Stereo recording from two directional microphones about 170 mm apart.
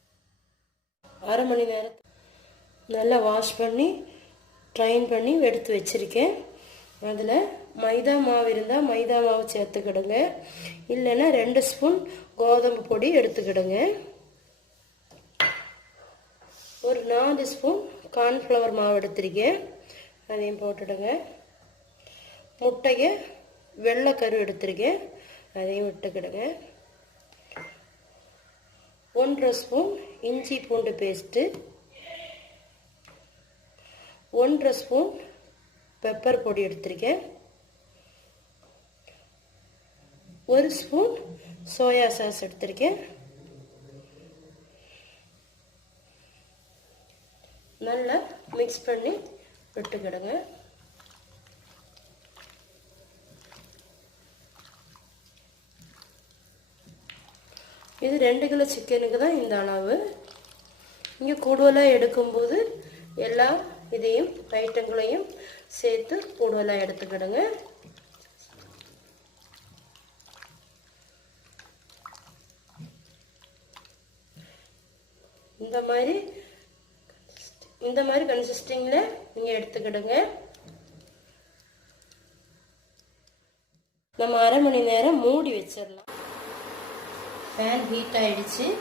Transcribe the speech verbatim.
அரை மணி நேரம் நல்லா வாஷ் பண்ணி ட்ரைன் பண்ணி எடுத்து வச்சுருக்கேன். அதில் மைதா மாவு இருந்தால் மைதா மாவு சேர்த்துக்கிடுங்க, இல்லைன்னா ரெண்டு ஸ்பூன் கோதுமை பொடி எடுத்துக்கிடுங்க. ஒரு நாலு ஸ்பூன் கார்ன்ஃப்ளவர் மாவு எடுத்துருக்கேன், அதையும் போட்டுடுங்க. முட்டையை வெள்ளைக்கரு எடுத்துருக்கேன், அதையும் விட்டுக்கிடுங்க. ஒன்றரை ஸ்பூன் இஞ்சி பூண்டு பேஸ்ட்டு, ஒன்றரை ஸ்பூன் பெப்பர் பொடி எடுத்திருக்கேன், ஒரு ஸ்பூன் சோயா சாஸ் எடுத்திருக்கேன். நல்லா மிக்ஸ் பண்ணி விட்டுக்கிடுங்க. இது ரெண்டு கிலோ சிக்கனுக்கு தான் இந்த அளவு. இங்கே கூடுதலாக எடுக்கும்போது எல்லா இதையும் ஐட்டங்களையும் சேர்த்து கூடுதலாக எடுத்துக்கிடுங்க. இந்த மாதிரி இந்த மாதிரி கன்சிஸ்டிங்கில் நீங்கள் எடுத்துக்கிடுங்க. நம்ம அரை மணி நேரம் மூடி வச்சிடலாம். பேன் ஹீட் ஆயிடுச்சு.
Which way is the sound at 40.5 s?
60° left (ahead or behind).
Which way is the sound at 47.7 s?
75° left (ahead or behind).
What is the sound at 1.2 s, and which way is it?
A woman's voice, 30° left (ahead or behind).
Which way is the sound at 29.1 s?
65° left (ahead or behind).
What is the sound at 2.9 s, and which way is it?
A woman's voice, 35° left (ahead or behind).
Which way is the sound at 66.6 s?
75° left (ahead or behind).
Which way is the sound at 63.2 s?
70° left (ahead or behind).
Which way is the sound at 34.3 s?
65° left (ahead or behind).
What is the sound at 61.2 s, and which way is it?
A woman's voice, 70° left (ahead or behind).